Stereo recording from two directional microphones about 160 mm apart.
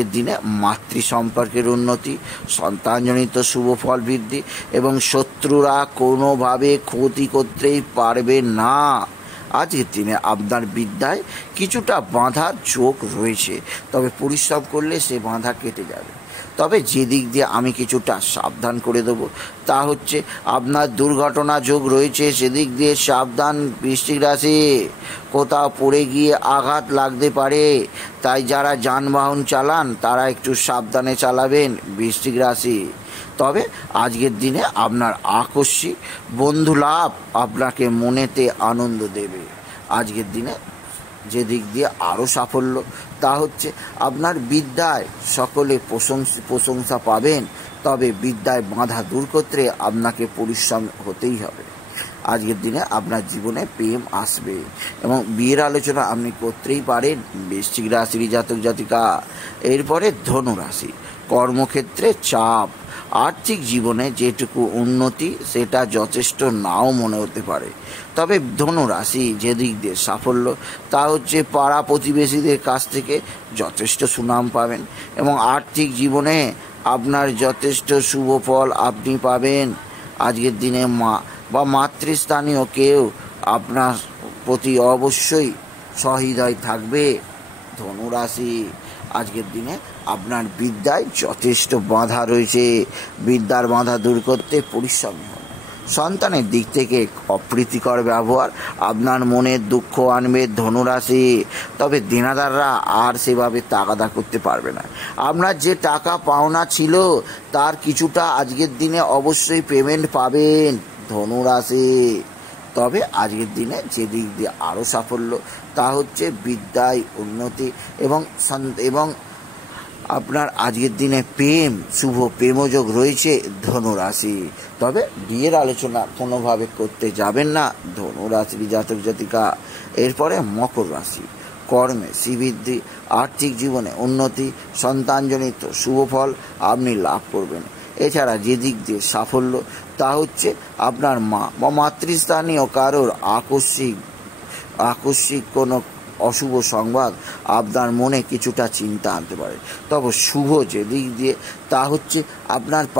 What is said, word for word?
দিনে মাতৃ সম্পর্কের উন্নতি, সন্তানজনিত শুভ ফল বৃদ্ধি এবং শত্রুরা কোনোভাবে ক্ষতি করতেই পারবে না। আজকের দিনে আপনার বিদ্যায় কিছুটা বাঁধার যোগ রয়েছে, তবে পরিশ্রম করলে সে বাঁধা কেটে যাবে। তবে যে দিক দিয়ে আমি কিছুটা সাবধান করে দেবো তা হচ্ছে আপনার দুর্ঘটনা যোগ রয়েছে, সেদিক দিয়ে সাবধান বৃশ্চিক রাশি। কোথাও পড়ে গিয়ে আঘাত লাগতে পারে, তাই যারা যানবাহন চালান তারা একটু সাবধানে চালাবেন বৃশ্চিক রাশি। তবে আজকের দিনে আপনার আকস্মিক বন্ধু লাভ আপনাকে মনেতে আনন্দ দেবে। আজকের দিনে যে দিক দিয়ে আরও সাফল্য তা হচ্ছে আপনার বিদ্যায় সকলে প্রশংসা প্রশংসা পাবেন, তবে বিদ্যায় বাধা দূর করতে আপনাকে পরিশ্রম হতেই হবে। আজকের দিনে আপনার জীবনে প্রেম আসবে এবং বিয়ের আলোচনা আপনি করতেই পারেন বৃশ্চিক রাশির জাতক জাতিকা। এরপরে ধনু রাশি, কর্মক্ষেত্রে চাপ, আর্থিক জীবনে যেটুকু উন্নতি সেটা যথেষ্ট নাও মনে হতে পারে। তবে ধনু রাশি যে দিক দিয়ে সাফল্য তা হচ্ছে পাড়া প্রতিবেশীদের কাছ থেকে যথেষ্ট সুনাম পাবেন এবং আর্থিক জীবনে আপনার যথেষ্ট শুভ ফল আপনি পাবেন। আজকের দিনে মা বা মাতৃস্থানীয় কেউ আপনার প্রতি অবশ্যই সহৃদয় থাকবে ধনু রাশি। আজকের দিনে আপনার বিদ্যায় যথেষ্ট বাধা রয়েছে, বিদ্যার বাধা দূর করতে পরিশ্রমী হন। সন্তানের দিক থেকে অপ্রীতিকর ব্যবহার আপনার মনে দুঃখ আনবে ধনুরাশি, তবে দেনাদাররা আর সেভাবে তাগাদা করতে পারবে না। আপনার যে টাকা পাওনা ছিল তার কিছুটা আজকের দিনে অবশ্যই পেমেন্ট পাবেন ধনুরাশি। তবে আজকের দিনে যে দিক দিয়ে আরও সাফল্য তা হচ্ছে বিদ্যায় উন্নতি এবং এবং আপনার আজকের দিনে প্রেম শুভ প্রেমযোগ রয়েছে ধনুরাশি। তবে বিয়ের আলোচনা কোনোভাবে করতে যাবেন না ধনুরাশির জাতক জাতিকা। এরপরে মকর রাশি, কর্মে শ্রীবৃদ্ধি, আর্থিক জীবনে উন্নতি, সন্তানজনিত শুভ ফল আপনি লাভ করবেন। এছাড়া যে দিক দিয়ে সাফল্য তা হচ্ছে আপনার মা বা মাতৃস্থানীয় কারোর আকস্মিক আকস্মিক কোনো অশুভ সংবাদ আপনার মনে কিছুটা চিন্তা আনতে পারে। তবে শুভ যে দিক দিয়ে তা হচ্ছে আপনার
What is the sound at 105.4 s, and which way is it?
A man's voice, 20° left (ahead or behind).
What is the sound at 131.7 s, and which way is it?
Speech, 20° left (ahead or behind).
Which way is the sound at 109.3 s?
20° left (ahead or behind).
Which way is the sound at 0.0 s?
Centre (ahead or behind).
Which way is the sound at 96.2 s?
20° left (ahead or behind).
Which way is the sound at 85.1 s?
20° left (ahead or behind).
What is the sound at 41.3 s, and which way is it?
Speech, 15° left (ahead or behind).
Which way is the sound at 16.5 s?
5° left (ahead or behind).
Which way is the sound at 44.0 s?
15° left (ahead or behind).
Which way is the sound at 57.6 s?
5° left (ahead or behind).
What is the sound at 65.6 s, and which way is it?
Speech, centre (ahead or behind).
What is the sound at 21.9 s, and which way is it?
Speech, 5° left (ahead or behind).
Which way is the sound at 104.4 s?
5° left (ahead or behind).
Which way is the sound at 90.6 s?
20° left (ahead or behind).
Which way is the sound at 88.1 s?
Centre (ahead or behind).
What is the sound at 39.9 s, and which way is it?
Speech, 5° left (ahead or behind).